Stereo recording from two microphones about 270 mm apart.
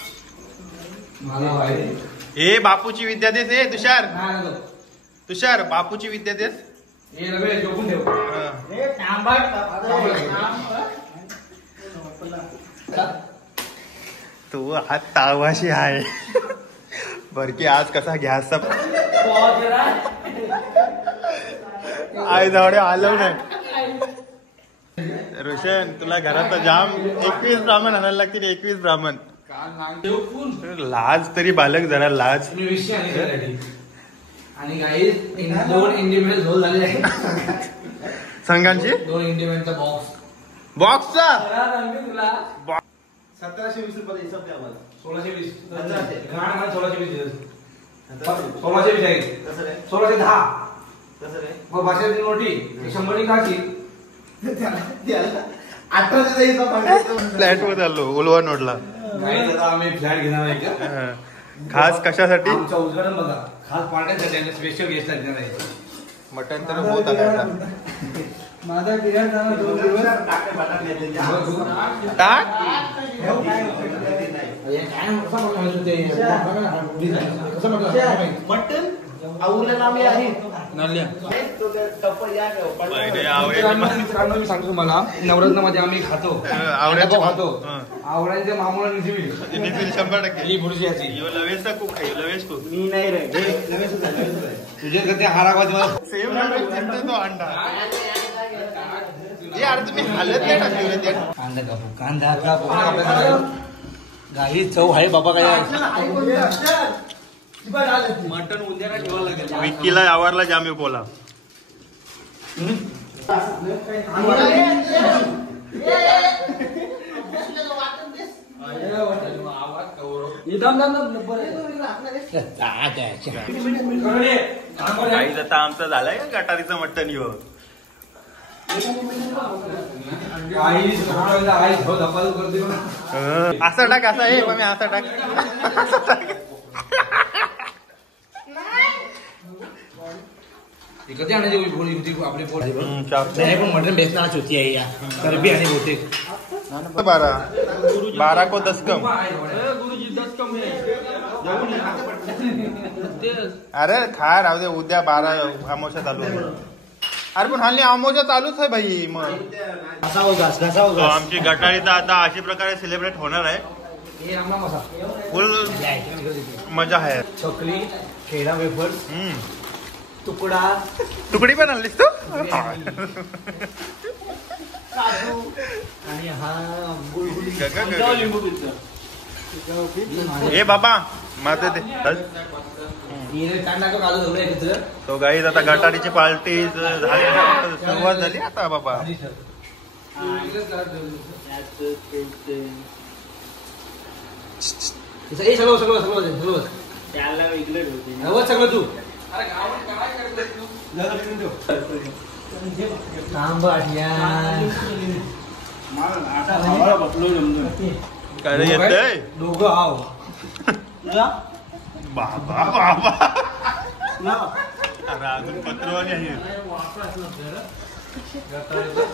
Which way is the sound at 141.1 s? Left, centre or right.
Left.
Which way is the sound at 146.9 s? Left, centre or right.
Centre.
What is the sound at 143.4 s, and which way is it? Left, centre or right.
Speech, left.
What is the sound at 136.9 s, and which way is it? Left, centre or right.
Snicker, centre.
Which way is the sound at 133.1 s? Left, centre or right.
Centre.